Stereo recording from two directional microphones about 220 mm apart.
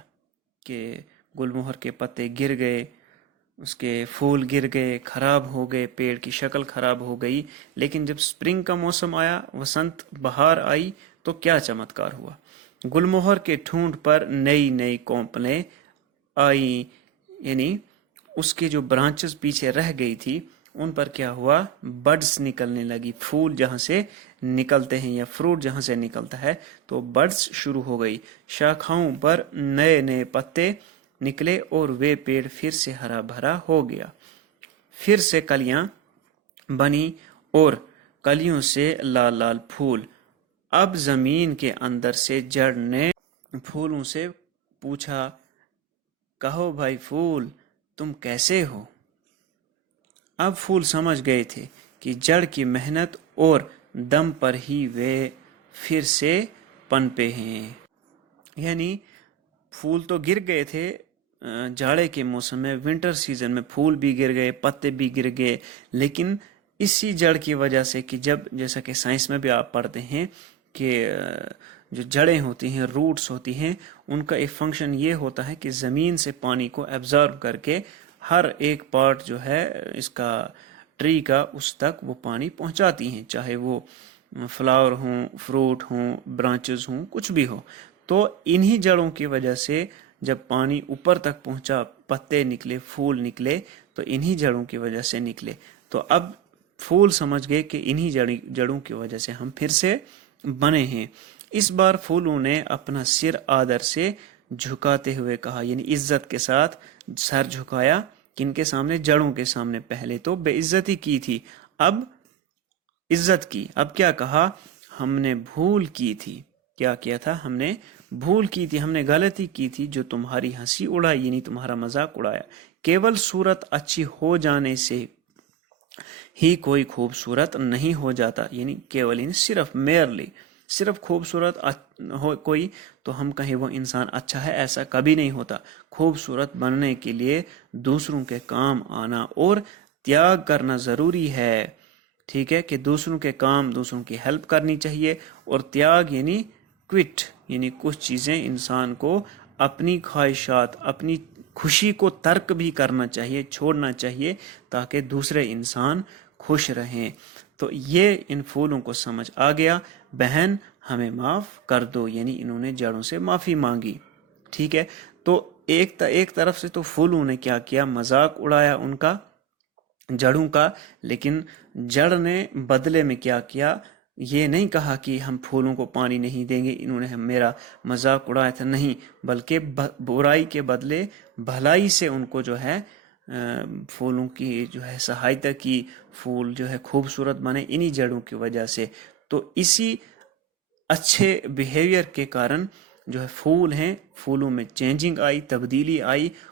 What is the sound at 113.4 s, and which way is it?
Speech, 30° right (ahead or behind).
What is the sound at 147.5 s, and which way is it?
Speech, 30° right (ahead or behind).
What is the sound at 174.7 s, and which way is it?
Speech, 30° right (ahead or behind).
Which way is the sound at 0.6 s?
30° right (ahead or behind).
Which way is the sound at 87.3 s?
35° right (ahead or behind).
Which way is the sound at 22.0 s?
35° right (ahead or behind).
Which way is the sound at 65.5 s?
30° right (ahead or behind).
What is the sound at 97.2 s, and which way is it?
Speech, 30° right (ahead or behind).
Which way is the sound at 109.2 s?
30° right (ahead or behind).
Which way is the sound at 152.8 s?
30° right (ahead or behind).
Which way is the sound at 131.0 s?
35° right (ahead or behind).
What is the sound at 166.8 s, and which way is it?
Speech, 35° right (ahead or behind).